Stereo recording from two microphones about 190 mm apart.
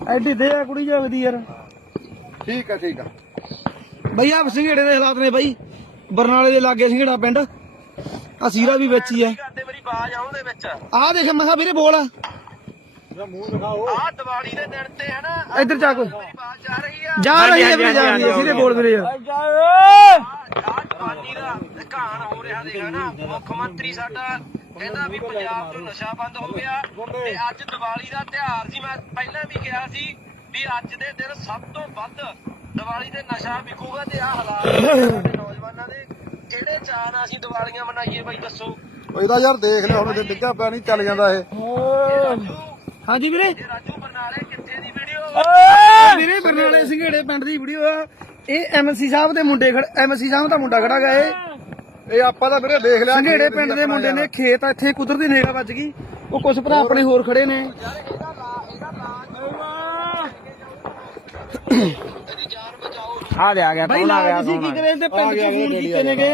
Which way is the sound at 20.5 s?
70° left (ahead or behind).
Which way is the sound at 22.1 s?
Centre (ahead or behind).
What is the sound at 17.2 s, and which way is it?
Speech, 5° right (ahead or behind).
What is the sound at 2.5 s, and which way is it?
Speech, 15° right (ahead or behind).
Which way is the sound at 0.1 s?
20° left (ahead or behind).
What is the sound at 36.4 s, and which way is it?
Speech, 20° right (ahead or behind).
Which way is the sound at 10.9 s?
30° right (ahead or behind).